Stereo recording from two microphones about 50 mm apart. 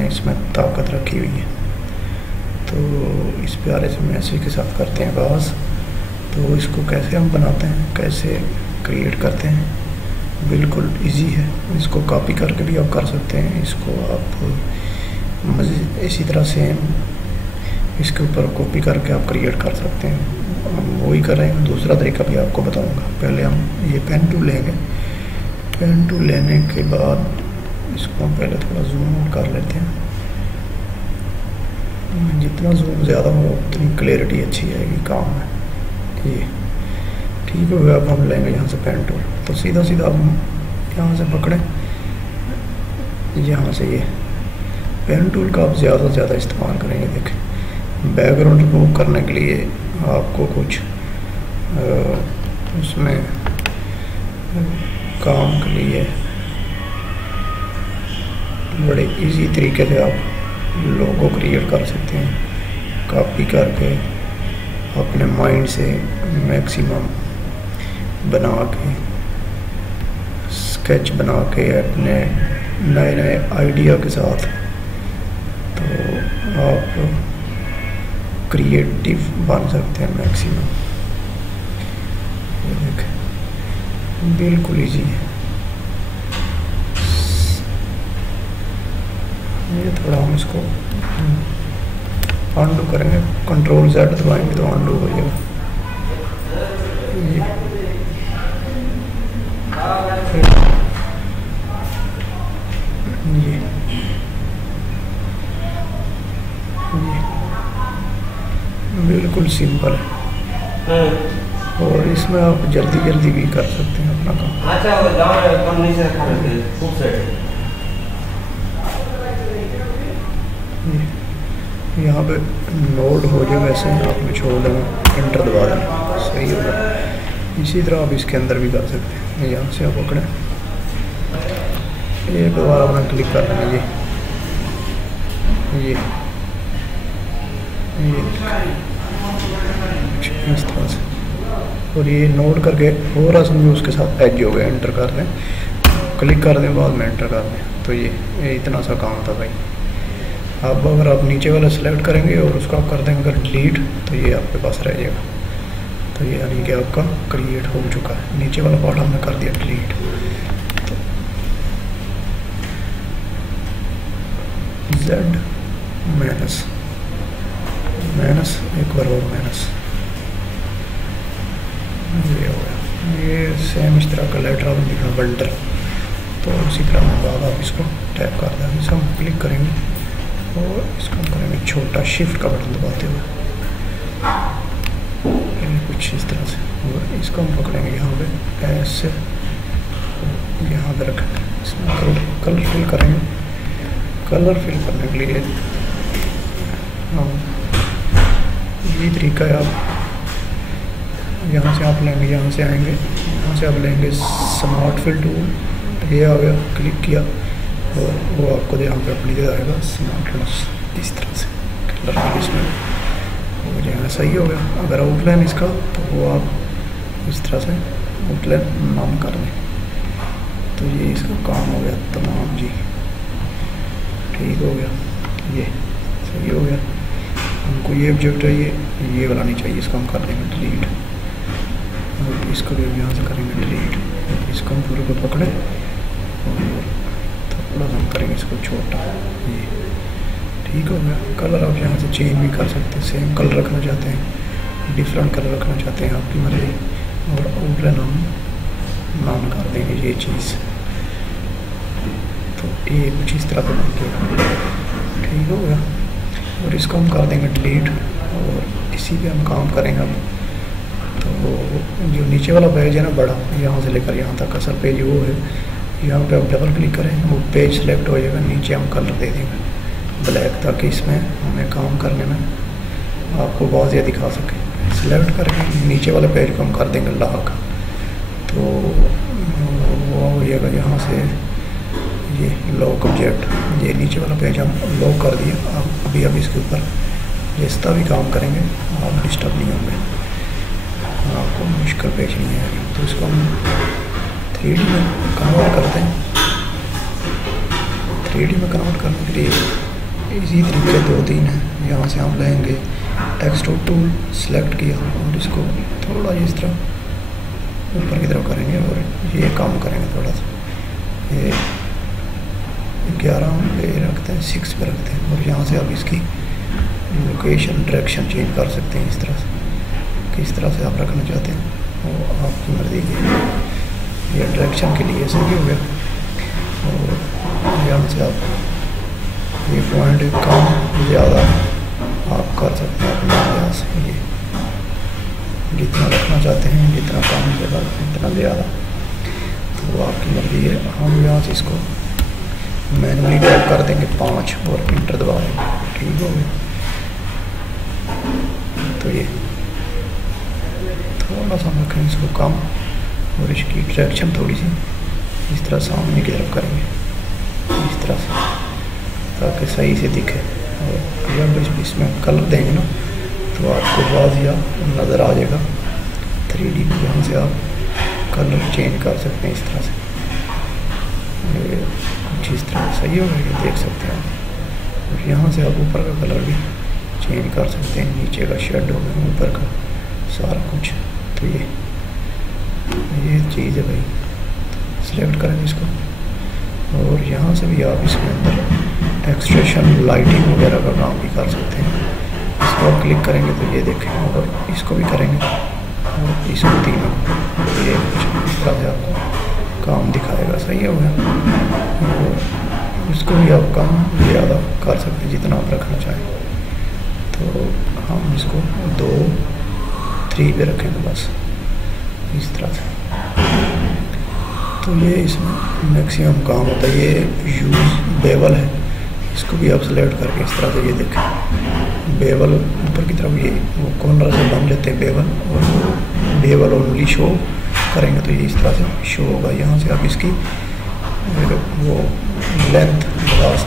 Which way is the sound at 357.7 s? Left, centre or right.
Left.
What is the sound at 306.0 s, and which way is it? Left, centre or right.
Speech, centre.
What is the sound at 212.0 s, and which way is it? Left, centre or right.
Speech, left.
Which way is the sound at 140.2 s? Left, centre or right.
Centre.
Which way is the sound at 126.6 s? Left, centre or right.
Left.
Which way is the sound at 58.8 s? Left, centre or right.
Centre.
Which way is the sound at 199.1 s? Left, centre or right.
Centre.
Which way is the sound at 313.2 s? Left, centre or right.
Centre.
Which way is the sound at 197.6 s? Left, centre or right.
Left.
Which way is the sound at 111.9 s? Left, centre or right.
Centre.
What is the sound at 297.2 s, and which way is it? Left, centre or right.
Music, left.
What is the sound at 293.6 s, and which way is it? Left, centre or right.
A man's voice, left.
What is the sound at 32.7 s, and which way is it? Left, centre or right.
A man's voice, centre.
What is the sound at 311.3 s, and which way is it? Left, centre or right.
Speech, centre.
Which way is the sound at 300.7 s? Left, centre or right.
Centre.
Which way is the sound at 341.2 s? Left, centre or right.
Centre.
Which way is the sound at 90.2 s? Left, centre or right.
Centre.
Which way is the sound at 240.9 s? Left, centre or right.
Centre.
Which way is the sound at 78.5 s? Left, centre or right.
Centre.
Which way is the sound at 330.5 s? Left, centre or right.
Left.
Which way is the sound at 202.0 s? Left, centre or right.
Centre.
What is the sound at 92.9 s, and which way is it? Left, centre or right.
Speech, centre.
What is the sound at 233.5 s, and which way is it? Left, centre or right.
A man's voice, centre.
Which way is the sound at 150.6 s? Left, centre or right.
Centre.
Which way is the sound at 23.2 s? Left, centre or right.
Centre.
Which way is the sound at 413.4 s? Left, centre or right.
Left.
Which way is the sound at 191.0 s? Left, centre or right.
Centre.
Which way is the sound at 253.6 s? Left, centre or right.
Left.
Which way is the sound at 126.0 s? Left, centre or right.
Centre.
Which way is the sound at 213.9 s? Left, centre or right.
Centre.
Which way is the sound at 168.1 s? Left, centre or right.
Centre.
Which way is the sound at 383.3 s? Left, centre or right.
Centre.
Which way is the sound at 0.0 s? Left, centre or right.
Centre.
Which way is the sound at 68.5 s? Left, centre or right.
Centre.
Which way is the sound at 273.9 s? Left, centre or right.
Centre.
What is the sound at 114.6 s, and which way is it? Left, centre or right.
A man's voice, left.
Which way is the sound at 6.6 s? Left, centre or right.
Centre.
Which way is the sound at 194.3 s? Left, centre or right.
Centre.